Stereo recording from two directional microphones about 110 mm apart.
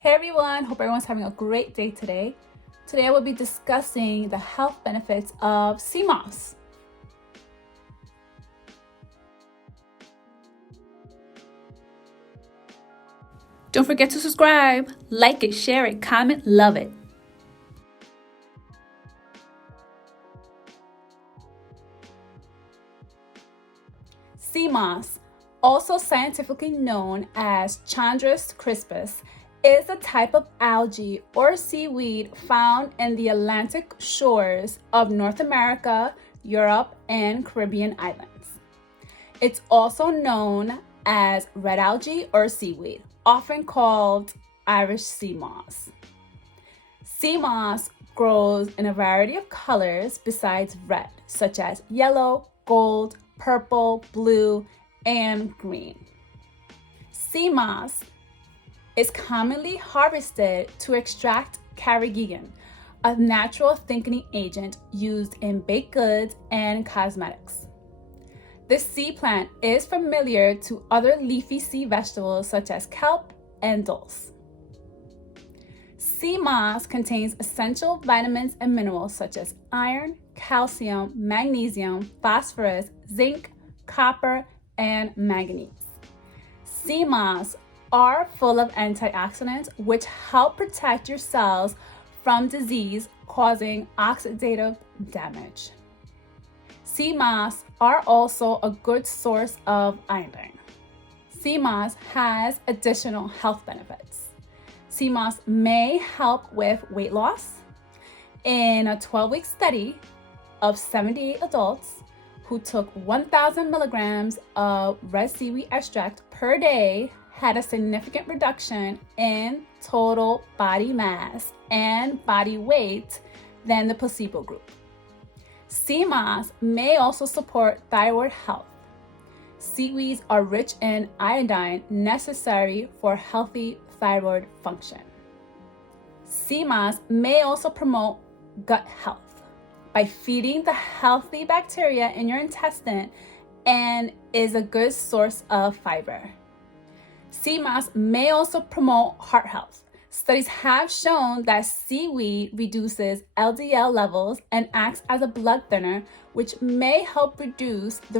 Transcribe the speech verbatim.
Hey everyone, hope everyone's having a great day today. Today I will be discussing the health benefits of sea moss. Don't forget to subscribe, like it, share it, comment, love it. Sea moss, also scientifically known as Chondrus crispus, is a type of algae or seaweed found in the Atlantic shores of North America, Europe, and Caribbean islands. It's also known as red algae or seaweed, often called Irish sea moss. Sea moss grows in a variety of colors besides red, such as yellow, gold, purple, blue, and green. Sea moss is commonly harvested to extract carrageenan, a natural thickening agent used in baked goods and cosmetics. This sea plant is familiar to other leafy sea vegetables such as kelp and dulse. Sea moss contains essential vitamins and minerals such as iron, calcium, magnesium, phosphorus, zinc, copper, and manganese. Sea moss are full of antioxidants which help protect your cells from disease causing oxidative damage. Sea moss are also a good source of iron. Sea moss has additional health benefits. Sea moss may help with weight loss. In a twelve-week study of seventy-eight adults who took one thousand milligrams of red seaweed extract per day had a significant reduction in total body mass and body weight than the placebo group. Sea moss may also support thyroid health. Seaweeds are rich in iodine necessary for healthy thyroid function. Sea moss may also promote gut health by feeding the healthy bacteria in your intestine and is a good source of fiber. Sea moss may also promote heart health. Studies have shown that seaweed reduces L D L levels and acts as a blood thinner, which may help reduce the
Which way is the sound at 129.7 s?
30° left (ahead or behind).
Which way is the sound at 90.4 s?
25° left (ahead or behind).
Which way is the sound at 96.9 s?
30° left (ahead or behind).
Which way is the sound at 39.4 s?
30° left (ahead or behind).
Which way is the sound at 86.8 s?
30° left (ahead or behind).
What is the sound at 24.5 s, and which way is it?
A woman's voice, 30° left (ahead or behind).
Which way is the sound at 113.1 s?
30° left (ahead or behind).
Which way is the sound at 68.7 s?
30° left (ahead or behind).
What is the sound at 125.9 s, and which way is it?
A woman's voice, 30° left (ahead or behind).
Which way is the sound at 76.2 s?
25° left (ahead or behind).